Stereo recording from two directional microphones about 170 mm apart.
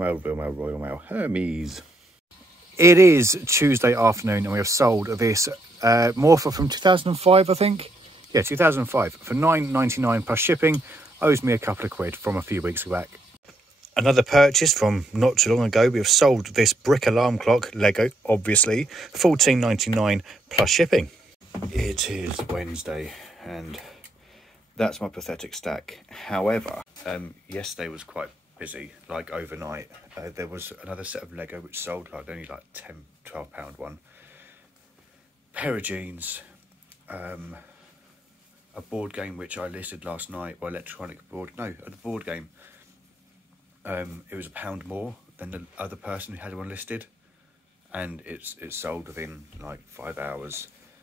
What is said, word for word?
Royal Mail, Royal Mail, Hermes. It is Tuesday afternoon and we have sold this uh, Morpher from two thousand five, I think. Yeah, two thousand five for nine ninety-nine plus shipping. Owes me a couple of quid from a few weeks back. Another purchase from not too long ago. We have sold this brick alarm clock, Lego, obviously, fourteen ninety-nine plus shipping. It is Wednesday and that's my pathetic stack. However, um, yesterday was quite busy, like overnight. Uh, there was another set of Lego which sold, like only like ten, twelve pound one. Pair of jeans, um, a board game which I listed last night, or electronic board, no, a board game. Um, it was a pound more than the other person who had one listed, and it's it's sold within like five hours.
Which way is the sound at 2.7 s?
15° right (ahead or behind).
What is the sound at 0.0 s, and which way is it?
Speech, 10° right (ahead or behind).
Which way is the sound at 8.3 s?
15° right (ahead or behind).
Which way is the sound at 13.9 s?
Centre (ahead or behind).